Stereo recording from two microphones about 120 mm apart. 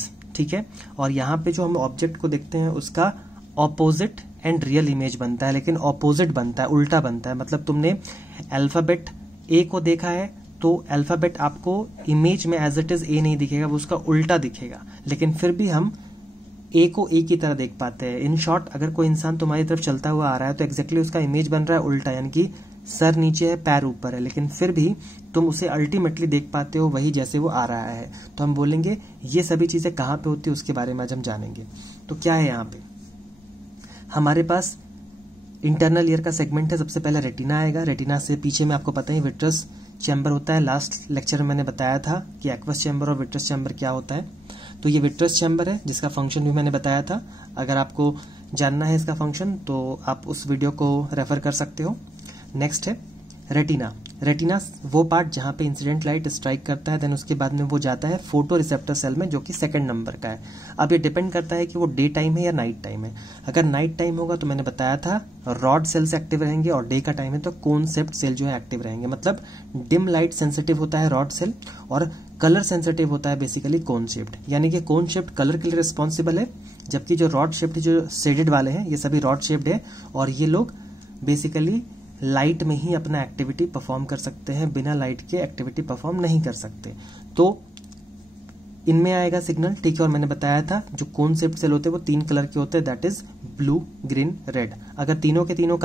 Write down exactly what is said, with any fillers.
ठीक है। और यहाँ पे जो हम ऑब्जेक्ट को देखते हैं उसका ऑपोजिट एंड रियल इमेज बनता है, लेकिन ऑपोजिट बनता है, उल्टा बनता है। मतलब तुमने अल्फाबेट ए को देखा है तो अल्फाबेट आपको इमेज में एज इट इज ए नहीं दिखेगा, वो उसका उल्टा दिखेगा, लेकिन फिर भी हम ए को ए की तरह देख पाते हैं। इन शॉर्ट, अगर कोई इंसान तुम्हारी तरफ चलता हुआ आ रहा है तो एक्जेक्टली उसका इमेज बन रहा है उल्टा, यानी कि सर नीचे है, पैर ऊपर है, लेकिन फिर भी तुम उसे अल्टीमेटली देख पाते हो वही जैसे वो आ रहा है। तो हम बोलेंगे ये सभी चीजें कहाँ पे होती है उसके बारे में आज हम जानेंगे। तो क्या है यहाँ पे हमारे पास इंटरनल ईयर का सेगमेंट है। सबसे पहले रेटिना आएगा, रेटिना से पीछे में आपको पता है विट्रस चैम्बर होता है। लास्ट लेक्चर में मैंने बताया था कि एक्वस चैम्बर और विट्रस चैम्बर क्या होता है। तो ये विट्रस चैम्बर है जिसका फंक्शन भी मैंने बताया था। अगर आपको जानना है इसका फंक्शन तो आप उस वीडियो को रेफर कर सकते हो। नेक्स्ट है रेटिना। रेटिना वो पार्ट जहां पे इंसिडेंट लाइट स्ट्राइक करता है, देन उसके बाद में वो जाता है फोटो रिसेप्टर सेल में, जो कि सेकंड नंबर का है। अब ये डिपेंड करता है कि वो डे टाइम है या नाइट टाइम है। अगर नाइट टाइम होगा तो मैंने बताया था रॉड सेल्स एक्टिव रहेंगे, और डे का टाइम है तो कोनसेप्ट सेल जो है एक्टिव रहेंगे। मतलब डिम लाइट सेंसिटिव होता है रॉड सेल और कलर सेंसिटिव होता है बेसिकली कोनसेप्ट। यानी कि कोनसेप्ट कलर के लिए रिस्पॉन्सिबल है, जबकि जो रॉड शेप्ड जो शेडेड वाले हैं ये सभी रॉड शेप्ड है, और ये लोग बेसिकली लाइट में ही अपना एक्टिविटी परफॉर्म कर सकते हैं, बिना लाइट के एक्टिविटी परफॉर्म नहीं कर सकते। तो इनमें आएगा सिग्नल, ठीक है। और मैंने बताया था जो कोनसेप्ट सेल होते हैं वो तीन कलर के होते हैं, that is blue, green, red. अगर तीनों के तीनों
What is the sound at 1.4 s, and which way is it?
Speech, 30° right (ahead or behind).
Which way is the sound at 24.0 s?
20° right (ahead or behind).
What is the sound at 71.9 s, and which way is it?
Speech, 30° right (ahead or behind).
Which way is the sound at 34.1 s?
25° right (ahead or behind).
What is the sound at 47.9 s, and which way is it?
Speech, 35° right (ahead or behind).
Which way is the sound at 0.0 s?
15° right (ahead or behind).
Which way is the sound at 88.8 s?
25° right (ahead or behind).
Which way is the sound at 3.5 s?
15° right (ahead or behind).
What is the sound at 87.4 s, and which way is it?
Speech, 40° right (ahead or behind).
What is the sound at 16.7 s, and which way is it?
Speech, 40° right (ahead or behind).